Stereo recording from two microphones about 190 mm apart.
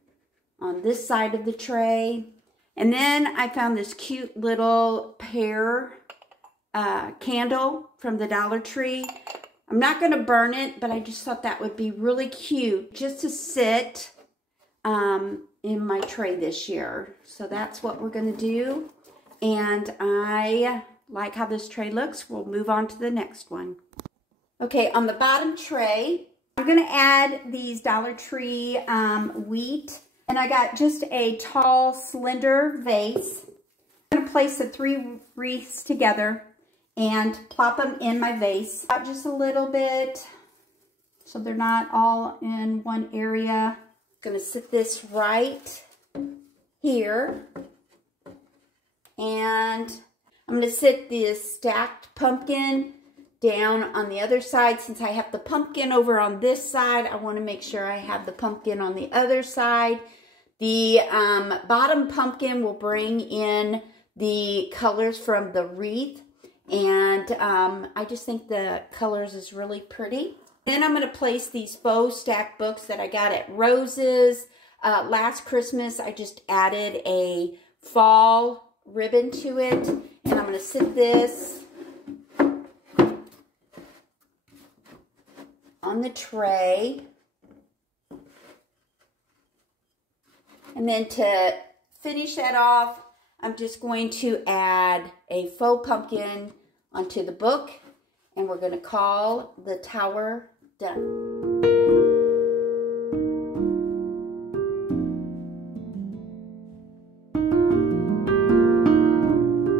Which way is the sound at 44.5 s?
20° left (ahead or behind).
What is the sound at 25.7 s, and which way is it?
A woman's voice, 15° left (ahead or behind).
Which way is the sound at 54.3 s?
20° left (ahead or behind).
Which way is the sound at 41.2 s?
15° left (ahead or behind).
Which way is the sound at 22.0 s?
5° left (ahead or behind).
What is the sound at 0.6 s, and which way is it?
A woman's voice, centre (ahead or behind).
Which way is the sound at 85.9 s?
15° left (ahead or behind).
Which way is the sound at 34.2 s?
15° left (ahead or behind).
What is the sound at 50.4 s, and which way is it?
Speech, 25° left (ahead or behind).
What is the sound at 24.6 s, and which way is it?
Speech, 30° left (ahead or behind).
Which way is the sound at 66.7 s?
20° left (ahead or behind).